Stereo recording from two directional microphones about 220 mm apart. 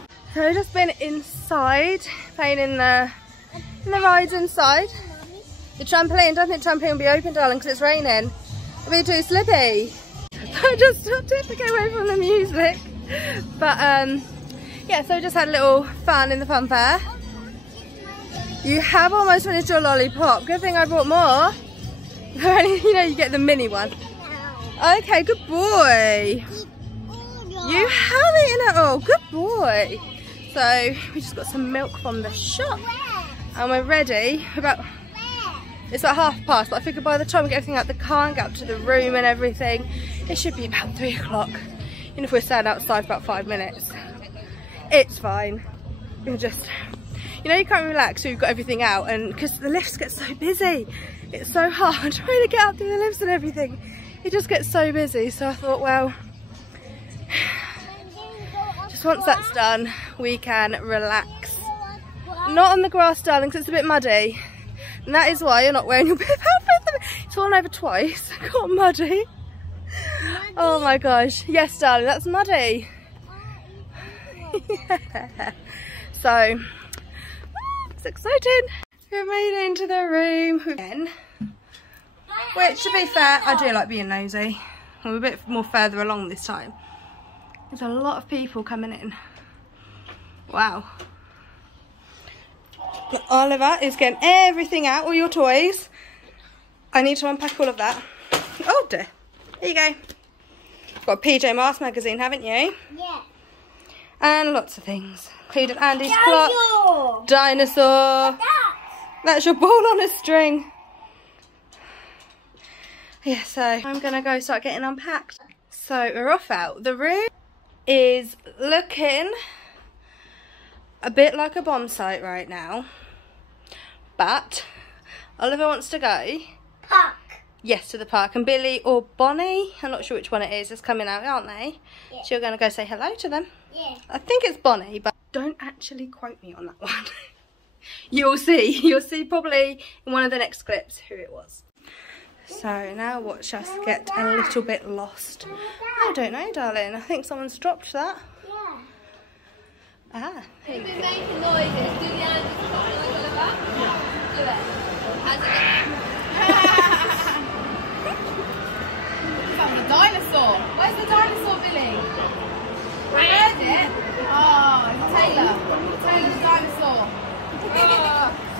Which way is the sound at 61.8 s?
20° left (ahead or behind).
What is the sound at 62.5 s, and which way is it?
Speech, 5° right (ahead or behind).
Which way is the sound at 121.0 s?
5° right (ahead or behind).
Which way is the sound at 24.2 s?
20° left (ahead or behind).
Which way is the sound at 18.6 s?
10° right (ahead or behind).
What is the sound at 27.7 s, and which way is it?
Speech, 5° right (ahead or behind).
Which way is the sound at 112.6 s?
5° right (ahead or behind).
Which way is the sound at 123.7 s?
5° right (ahead or behind).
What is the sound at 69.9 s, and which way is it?
Gasp, 15° right (ahead or behind).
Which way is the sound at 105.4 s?
5° right (ahead or behind).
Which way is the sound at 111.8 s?
5° right (ahead or behind).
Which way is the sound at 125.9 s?
Centre (ahead or behind).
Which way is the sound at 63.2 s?
10° right (ahead or behind).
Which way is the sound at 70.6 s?
5° right (ahead or behind).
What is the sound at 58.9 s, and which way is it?
Vehicle, 5° right (ahead or behind).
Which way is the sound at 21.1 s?
5° right (ahead or behind).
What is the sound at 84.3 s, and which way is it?
A woman's voice, 10° right (ahead or behind).